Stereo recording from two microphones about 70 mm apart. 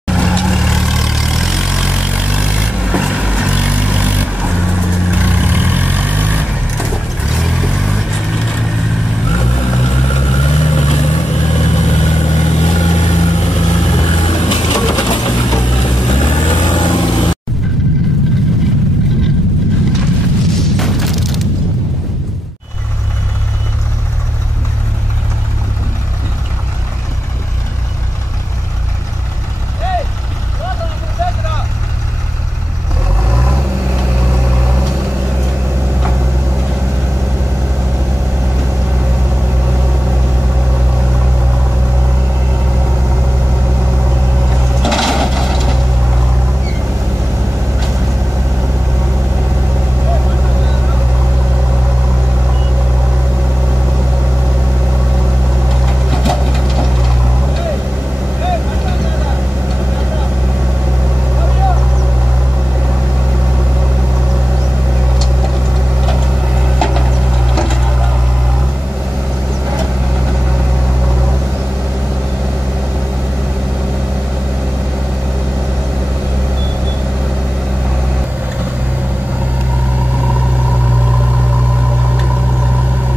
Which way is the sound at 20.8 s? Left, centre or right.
Centre.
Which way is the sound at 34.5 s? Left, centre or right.
Right.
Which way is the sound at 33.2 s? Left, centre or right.
Right.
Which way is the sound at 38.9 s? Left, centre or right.
Right.